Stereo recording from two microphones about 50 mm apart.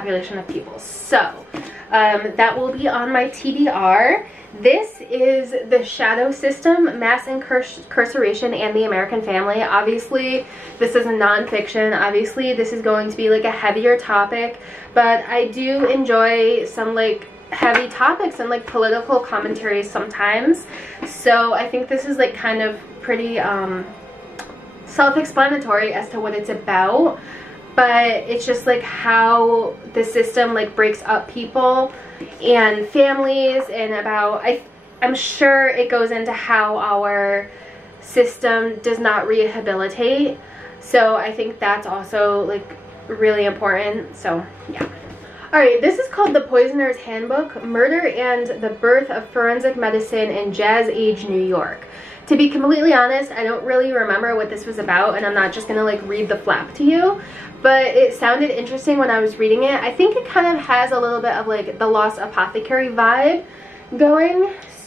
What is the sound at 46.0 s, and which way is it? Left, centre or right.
A woman's voice, right.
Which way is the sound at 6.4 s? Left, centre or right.
Right.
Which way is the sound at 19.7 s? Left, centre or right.
Centre.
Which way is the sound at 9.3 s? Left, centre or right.
Centre.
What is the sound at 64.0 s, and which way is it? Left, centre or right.
A woman's voice, right.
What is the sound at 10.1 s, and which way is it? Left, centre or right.
Speech, centre.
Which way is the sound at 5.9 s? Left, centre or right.
Centre.